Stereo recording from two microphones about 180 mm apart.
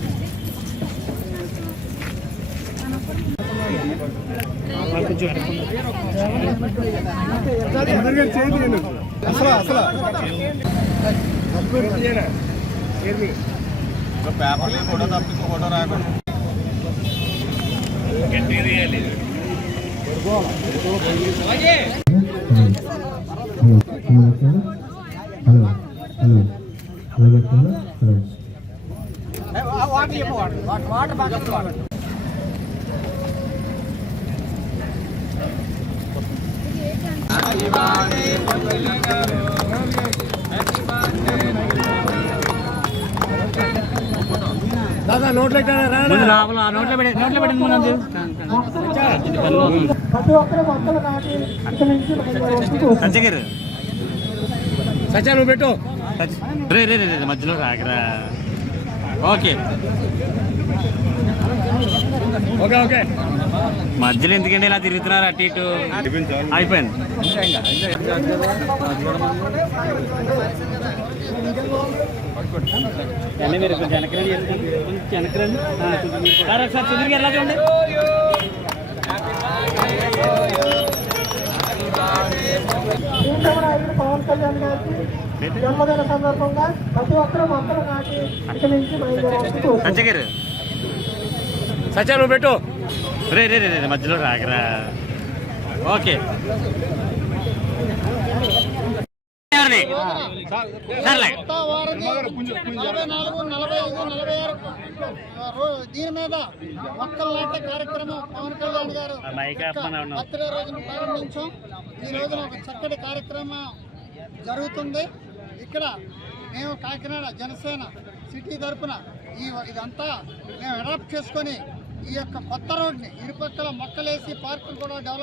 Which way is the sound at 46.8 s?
35° left (ahead or behind).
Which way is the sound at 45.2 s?
20° left (ahead or behind).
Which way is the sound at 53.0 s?
20° left (ahead or behind).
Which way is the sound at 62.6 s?
30° left (ahead or behind).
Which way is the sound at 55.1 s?
25° left (ahead or behind).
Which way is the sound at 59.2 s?
25° left (ahead or behind).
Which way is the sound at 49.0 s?
35° left (ahead or behind).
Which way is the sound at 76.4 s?
30° right (ahead or behind).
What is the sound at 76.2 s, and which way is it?
Speech, 55° right (ahead or behind).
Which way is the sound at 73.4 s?
30° right (ahead or behind).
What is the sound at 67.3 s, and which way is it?
Speech, 5° right (ahead or behind).